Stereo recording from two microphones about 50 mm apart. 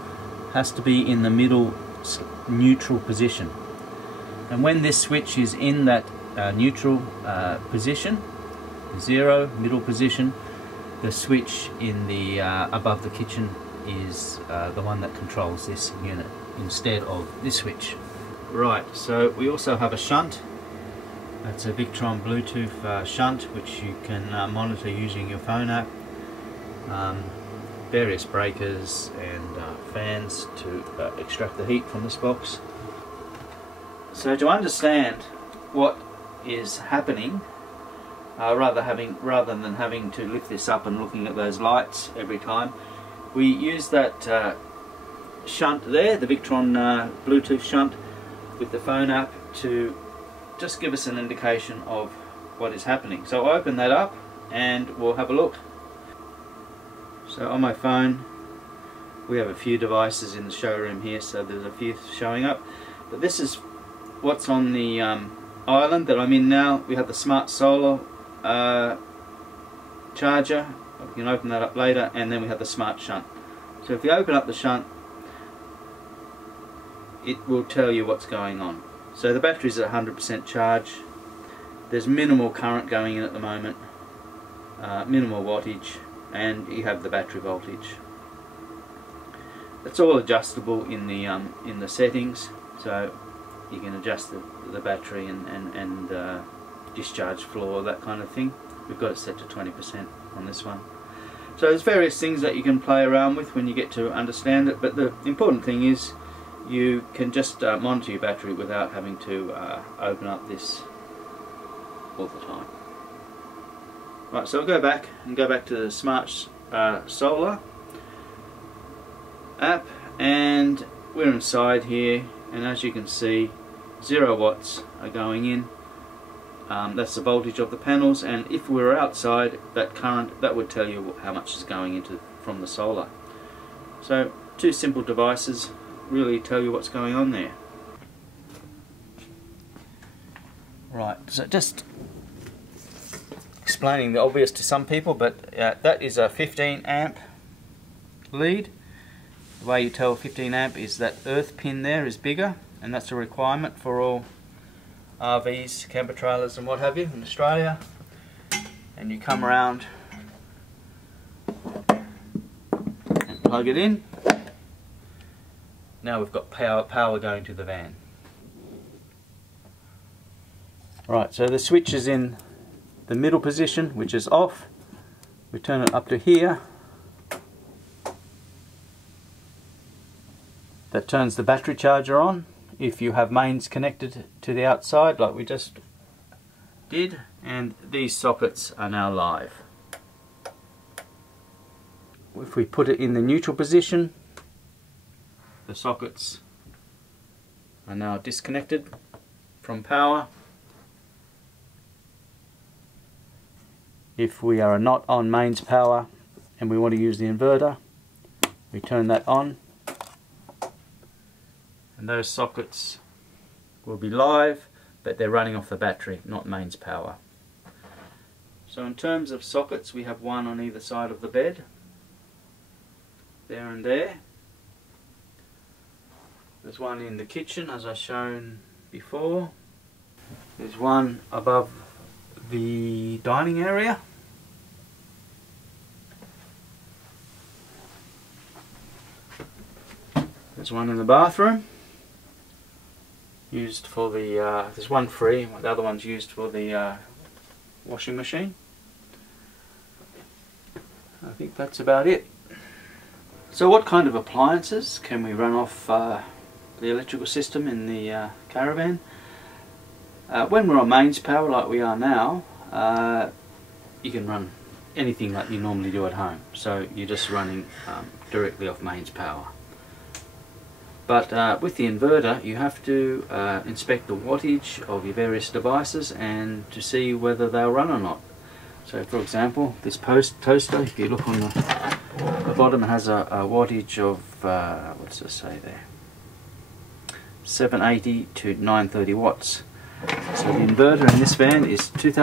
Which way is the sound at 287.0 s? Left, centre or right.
Right.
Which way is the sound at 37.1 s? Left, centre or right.
Centre.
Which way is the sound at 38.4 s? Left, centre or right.
Centre.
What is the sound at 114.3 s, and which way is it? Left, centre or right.
Speech, centre.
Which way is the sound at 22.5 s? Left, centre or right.
Centre.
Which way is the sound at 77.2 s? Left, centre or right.
Centre.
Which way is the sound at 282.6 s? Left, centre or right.
Right.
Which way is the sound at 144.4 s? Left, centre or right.
Centre.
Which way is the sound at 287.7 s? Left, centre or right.
Right.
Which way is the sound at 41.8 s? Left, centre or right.
Centre.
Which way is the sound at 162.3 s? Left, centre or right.
Centre.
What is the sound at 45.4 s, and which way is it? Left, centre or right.
Speech, centre.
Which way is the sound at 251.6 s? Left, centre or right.
Centre.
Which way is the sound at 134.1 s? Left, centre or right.
Centre.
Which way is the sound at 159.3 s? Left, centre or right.
Centre.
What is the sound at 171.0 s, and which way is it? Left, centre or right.
Speech, centre.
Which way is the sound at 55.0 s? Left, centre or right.
Centre.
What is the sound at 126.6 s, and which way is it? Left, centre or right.
Speech, centre.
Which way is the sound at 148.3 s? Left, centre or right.
Centre.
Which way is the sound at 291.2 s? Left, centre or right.
Right.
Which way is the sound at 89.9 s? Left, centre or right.
Centre.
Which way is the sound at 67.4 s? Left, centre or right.
Centre.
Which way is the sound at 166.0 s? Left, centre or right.
Centre.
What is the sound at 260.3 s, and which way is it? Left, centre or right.
Speech, centre.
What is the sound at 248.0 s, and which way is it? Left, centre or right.
Speech, centre.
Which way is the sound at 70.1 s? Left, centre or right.
Centre.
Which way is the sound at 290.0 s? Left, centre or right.
Centre.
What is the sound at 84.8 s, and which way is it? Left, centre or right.
Speech, centre.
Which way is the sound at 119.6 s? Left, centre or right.
Centre.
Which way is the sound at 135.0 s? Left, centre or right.
Centre.